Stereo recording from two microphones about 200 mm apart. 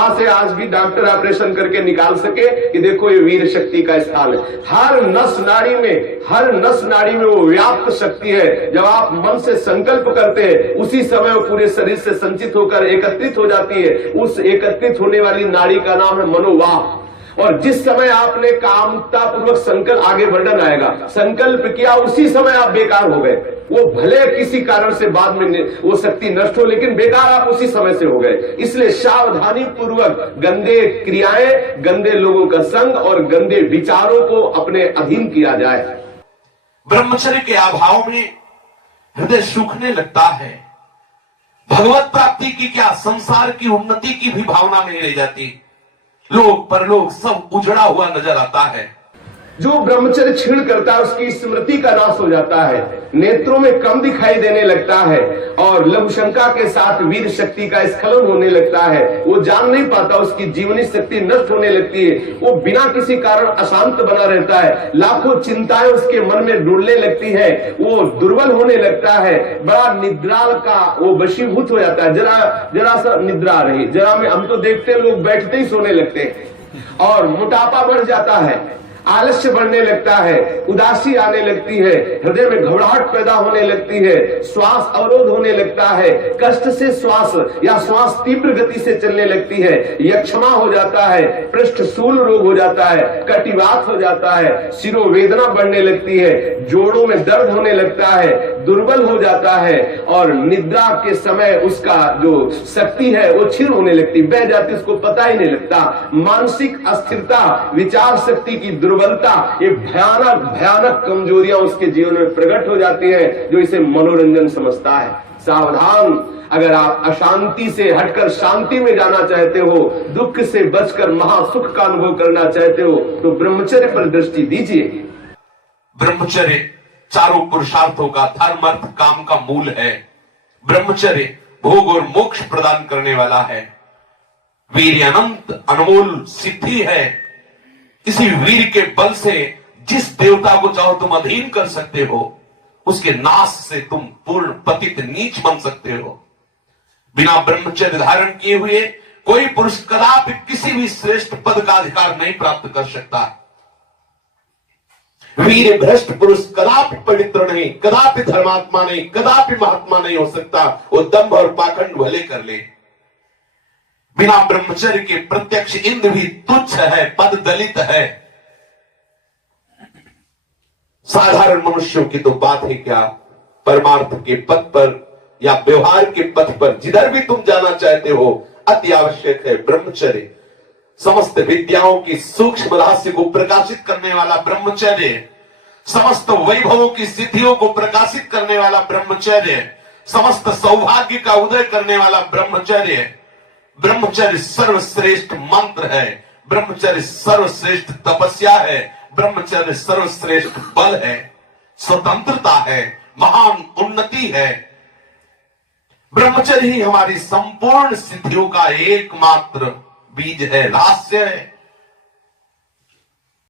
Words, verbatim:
से आज भी डॉक्टर ऑपरेशन करके निकाल सके कि देखो ये वीर शक्ति का स्थान है। हर नस नाड़ी में हर नस नाड़ी में वो व्याप्त शक्ति है। जब आप मन से संकल्प करते हैं उसी समय वो पूरे शरीर से संचित होकर एकत्रित हो जाती है। उस एकत्रित होने वाली नाड़ी का नाम है मनोवाक। और जिस समय आपने कामता पूर्वक संकल्प, आगे वर्णन आएगा, संकल्प किया उसी समय आप बेकार हो गए। वो भले किसी कारण से बाद में वो शक्ति नष्ट हो, लेकिन बेकार आप उसी समय से हो गए। इसलिए सावधानी पूर्वक गंदे क्रियाएं, गंदे लोगों का संग और गंदे विचारों को अपने अधीन किया जाए। ब्रह्मचर्य के अभाव में हृदय सूखने लगता है। भगवत प्राप्ति की क्या, संसार की उन्नति की भी भावना नहीं रह जाती। लोग परलोक सब उजड़ा हुआ नजर आता है। जो ब्रह्मचर्य क्षीण करता है उसकी स्मृति का नाश हो जाता है, नेत्रों में कम दिखाई देने लगता है और लघुशंका के साथ वीर शक्ति का स्खलन होने लगता है। वो जान नहीं पाता, उसकी जीवनी शक्ति नष्ट होने लगती है। वो बिना किसी कारण अशांत बना रहता है, लाखों चिंताएं उसके मन में डुलने लगती है, वो दुर्बल होने लगता है, बड़ा निद्राल का वो वशीभूत हो जाता है। जरा जरा सा निद्रा रही, जरा में हम तो देखते हैं लोग बैठते ही सोने लगते हैं और मोटापा बढ़ जाता है, आलस्य बढ़ने लगता है, उदासी आने लगती है, हृदय में घबराहट पैदा होने लगती है, श्वास अवरोध होने लगता है, कष्ट से श्वास या श्वास तीव्र गति से चलने लगती है, यक्षमा हो जाता है, पृष्ठशूल रोग हो जाता है, कटिवात हो जाता है, शिरोवेदना बढ़ने लगती है, जोड़ों में दर्द होने लगता है, दुर्बल हो जाता है और निद्रा के समय उसका जो शक्ति है वो क्षीण होने लगती, बह जाती, उसको पता ही नहीं लगता। मानसिक अस्थिरता, विचार शक्ति की दुर्बलता, ये भयानक भयानक कमजोरियां उसके जीवन में प्रकट हो जाती है, जो इसे मनोरंजन समझता है। सावधान, अगर आप अशांति से हटकर शांति में जाना चाहते हो, दुख से बचकर महासुख का अनुभव करना चाहते हो, तो ब्रह्मचर्य पर दृष्टि दीजिए। ब्रह्मचर्य चारों पुरुषार्थों का, धर्म अर्थ काम का मूल है। ब्रह्मचर्य भोग और मोक्ष प्रदान करने वाला है। वीर अनंत अनमोल सिद्धि है। इसी वीर के बल से जिस देवता को चाहो तुम अधीन कर सकते हो, उसके नाश से तुम पूर्ण पतित नीच बन सकते हो। बिना ब्रह्मचर्य धारण किए हुए कोई पुरुष कदापि किसी भी श्रेष्ठ पद का अधिकार नहीं प्राप्त कर सकता। वीर भ्रष्ट पुरुष कदापि पवित्र नहीं, कदापि धर्मात्मा नहीं, कदापि महात्मा नहीं हो सकता। वो दंभ और पाखंड भले कर ले। बिना ब्रह्मचर्य के प्रत्यक्ष इंद्र भी तुच्छ है, पद दलित है। साधारण मनुष्यों की तो बात है क्या, परमार्थ के पथ पर या व्यवहार के पथ पर जिधर भी तुम जाना चाहते हो, अति आवश्यक है ब्रह्मचर्य। समस्त विद्याओं की सूक्ष्म रहस्य को प्रकाशित करने वाला ब्रह्मचर्य, समस्त वैभवों की सिद्धियों को प्रकाशित करने वाला ब्रह्मचर्य, समस्त सौभाग्य का उदय करने वाला ब्रह्मचर्य। ब्रह्मचर्य सर्वश्रेष्ठ मंत्र है, ब्रह्मचर्य सर्वश्रेष्ठ तपस्या है, ब्रह्मचर्य सर्वश्रेष्ठ बल है, स्वतंत्रता है, महान उन्नति है। ब्रह्मचर्य ही हमारी संपूर्ण सिद्धियों का एकमात्र बीज है, रहस्य है।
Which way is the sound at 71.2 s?
55° right (ahead or behind).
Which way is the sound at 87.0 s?
55° right (ahead or behind).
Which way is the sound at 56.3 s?
55° right (ahead or behind).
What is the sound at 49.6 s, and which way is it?
A man's voice, 55° right (ahead or behind).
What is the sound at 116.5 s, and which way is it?
A man's voice, 55° right (ahead or behind).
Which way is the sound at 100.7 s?
55° right (ahead or behind).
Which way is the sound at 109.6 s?
55° right (ahead or behind).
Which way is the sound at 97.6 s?
55° right (ahead or behind).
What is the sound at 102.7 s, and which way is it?
A man's voice, 55° right (ahead or behind).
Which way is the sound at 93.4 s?
55° right (ahead or behind).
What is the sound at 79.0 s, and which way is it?
A man's voice, 55° right (ahead or behind).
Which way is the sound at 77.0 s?
55° right (ahead or behind).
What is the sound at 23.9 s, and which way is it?
A man's voice, 55° right (ahead or behind).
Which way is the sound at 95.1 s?
55° right (ahead or behind).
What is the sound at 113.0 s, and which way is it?
A man's voice, 55° right (ahead or behind).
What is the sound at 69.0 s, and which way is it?
A man's voice, 55° right (ahead or behind).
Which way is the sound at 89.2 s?
55° right (ahead or behind).